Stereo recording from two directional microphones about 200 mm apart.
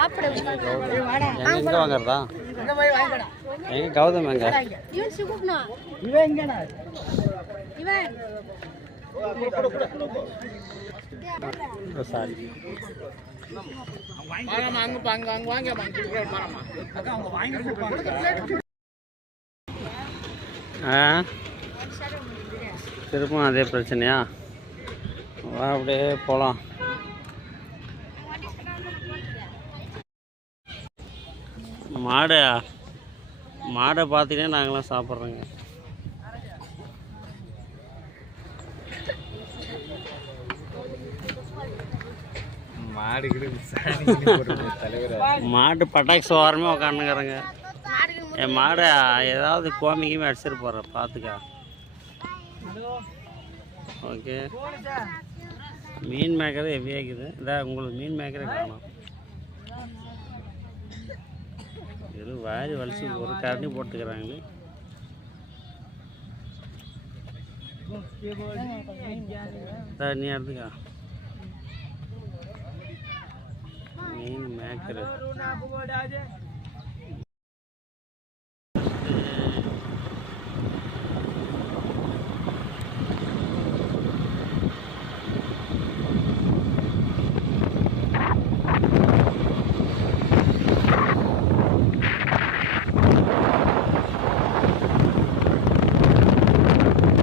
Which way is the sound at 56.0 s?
5° right (ahead or behind).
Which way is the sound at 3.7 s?
25° left (ahead or behind).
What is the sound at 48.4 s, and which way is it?
Speech, 15° right (ahead or behind).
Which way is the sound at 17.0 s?
65° left (ahead or behind).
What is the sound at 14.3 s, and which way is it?
Speech, 55° left (ahead or behind).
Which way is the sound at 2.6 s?
60° left (ahead or behind).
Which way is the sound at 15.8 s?
40° left (ahead or behind).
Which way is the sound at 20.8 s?
15° left (ahead or behind).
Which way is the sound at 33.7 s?
15° right (ahead or behind).